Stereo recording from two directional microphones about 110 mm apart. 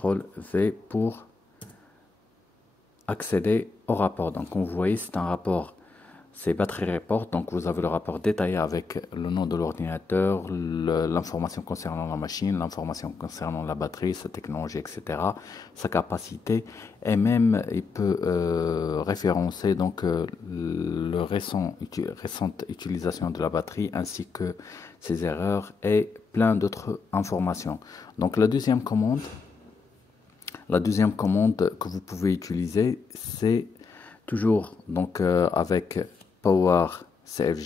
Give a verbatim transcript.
contrôle V pour accéder au rapport. Donc comme vous voyez, c'est un rapport, c'est Battery Report, donc vous avez le rapport détaillé avec le nom de l'ordinateur, l'information concernant la machine, l'information concernant la batterie, sa technologie, et cetera, sa capacité, et même il peut euh, référencer donc euh, le récent, récente utilisation de la batterie ainsi que ses erreurs et plein d'autres informations. Donc la deuxième commande, la deuxième commande que vous pouvez utiliser, c'est toujours donc euh, avec Power C F G.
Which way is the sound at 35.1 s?
30° left (ahead or behind).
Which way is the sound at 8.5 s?
30° left (ahead or behind).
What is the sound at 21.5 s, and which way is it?
Speech, 35° left (ahead or behind).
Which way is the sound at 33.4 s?
40° left (ahead or behind).